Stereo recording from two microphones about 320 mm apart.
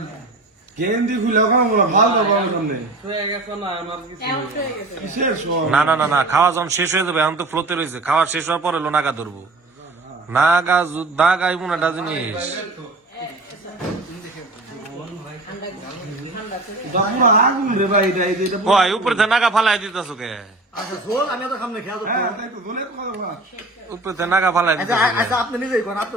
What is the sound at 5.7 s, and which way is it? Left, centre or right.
A man's voice, centre.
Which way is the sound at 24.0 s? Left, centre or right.
Centre.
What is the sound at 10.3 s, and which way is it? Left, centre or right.
A man's voice, centre.